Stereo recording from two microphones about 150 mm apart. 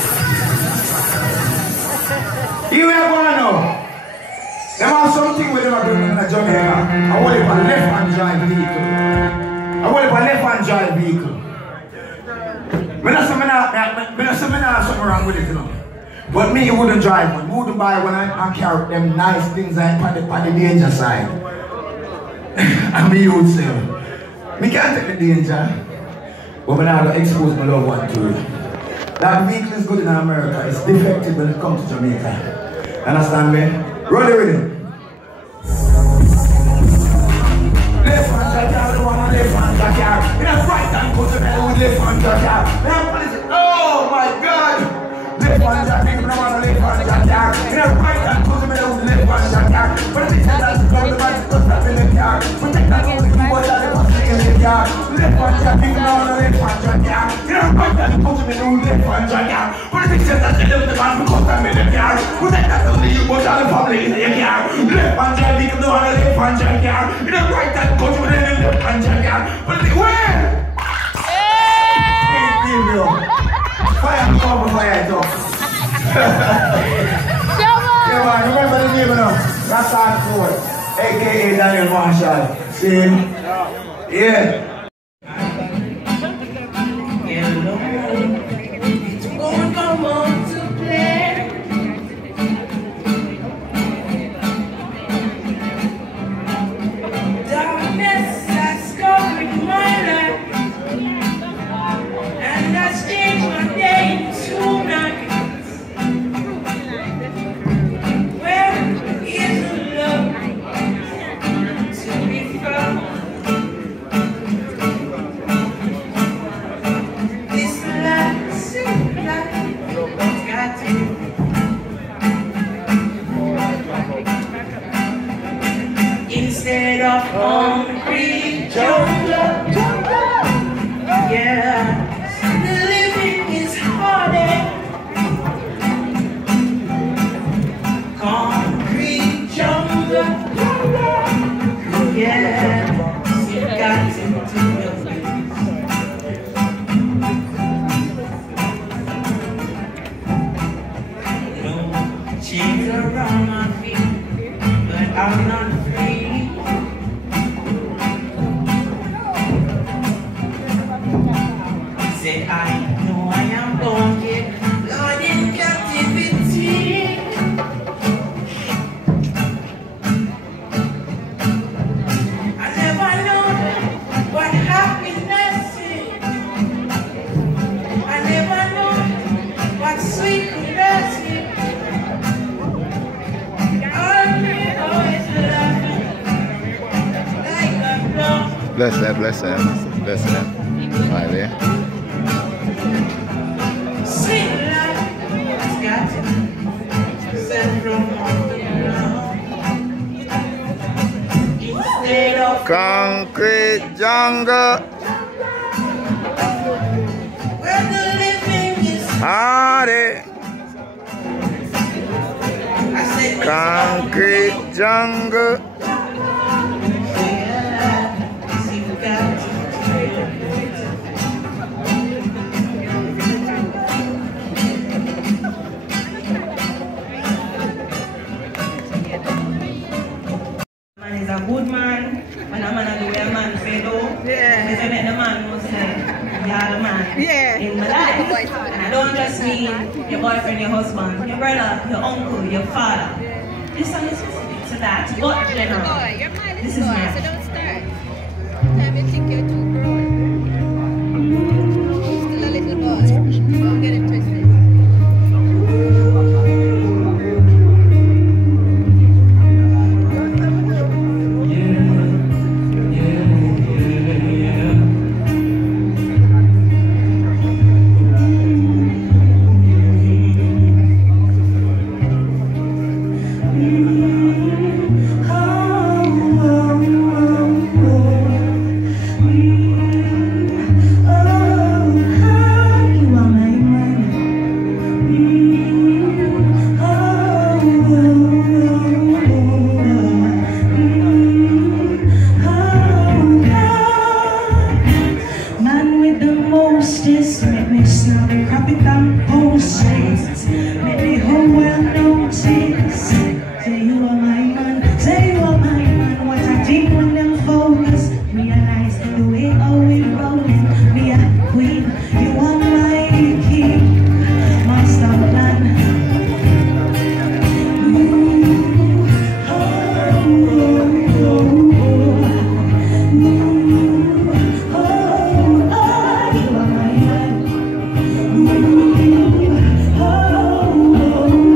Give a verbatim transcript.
Here we are going now. There are something with them are doing in Jamaica. I want it for left-hand drive vehicle. I want it for left-hand drive vehicle. I don't say something wrong with it, you know. But me, you wouldn't drive one. You wouldn't buy one and carry them nice things like on the, on the danger side. And me, you would say, me can't take the danger. But when I expose my loved one to it. That vehicle is good in America. It's defective when it comes to Jamaica. Understand me? Roll it with him. Left hand to car, the one on left hand to car. In a right hand go to bed with left hand to car. Oh my God! Left hand to car, the one on left hand to car. In a right hand go to bed with left hand to car. But the thing that's going to be the stuff in the car. Protect that only people that are not in the car. Left hand to car, the one on left hand to car. In a right hand go to bed with left hand to car. But the thing that's going to be the man who comes in the car. Protect that only you go to the public in the car. Left hand to car, the one on left hand to car. In a right hand go to bed with left hand to car. But the where? Fire and cover fire it up. Yeah man, remember the name now? Rassan Ford, A K A Daniel Marshall. See him? Yeah. It's going come on to play. Darkness has covered my life. And that's changed my day to night. Where is the love to be found? This life seems like it's got to be. Instead of hungry jungle, yeah. Concrete jungle, yeah, you got to do your business. No chains around my feet, but I'm not free. Say I know I am born here, Lord in captivity. Bless that, bless that, bless that. Right there. Sing like it's got to set from the ground. Instead of concrete jungle, where the living is hardy. I said concrete jungle. A good man, when a man do a man fellow, yeah. I make the man who say, you're the man yeah. in my life. And I don't just mean your boyfriend, your husband, your brother, your uncle, your father. This song is specific to that, but general. This is my. So don't start. Sometimes you think you're too grown. You're still a little boy. Don't get it twisted.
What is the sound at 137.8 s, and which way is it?
Music, centre (ahead or behind).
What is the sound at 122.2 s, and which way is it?
Music, centre (ahead or behind).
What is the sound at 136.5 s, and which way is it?
Music, centre (ahead or behind).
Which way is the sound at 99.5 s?
Centre (ahead or behind).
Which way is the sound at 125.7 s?
Centre (ahead or behind).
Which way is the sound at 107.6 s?
Centre (ahead or behind).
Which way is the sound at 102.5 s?
Centre (ahead or behind).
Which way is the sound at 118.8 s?
Centre (ahead or behind).